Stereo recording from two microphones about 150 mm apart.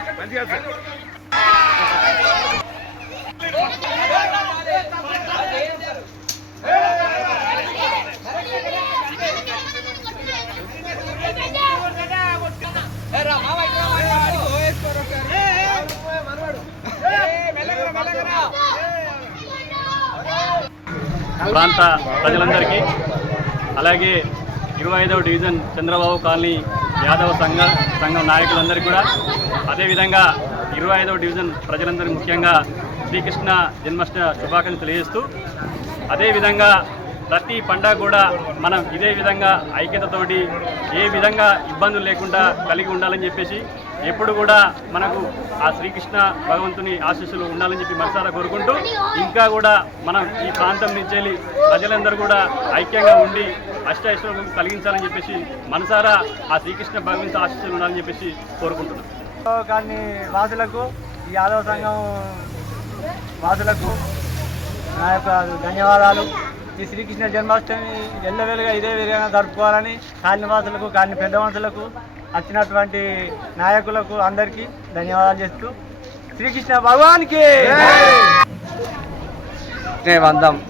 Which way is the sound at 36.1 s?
40° right (ahead or behind).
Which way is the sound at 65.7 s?
20° right (ahead or behind).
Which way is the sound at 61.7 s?
Centre (ahead or behind).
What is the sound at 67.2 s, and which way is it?
Speech, 25° right (ahead or behind).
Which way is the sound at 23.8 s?
35° right (ahead or behind).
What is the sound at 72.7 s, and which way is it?
Speech, 30° right (ahead or behind).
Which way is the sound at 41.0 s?
40° right (ahead or behind).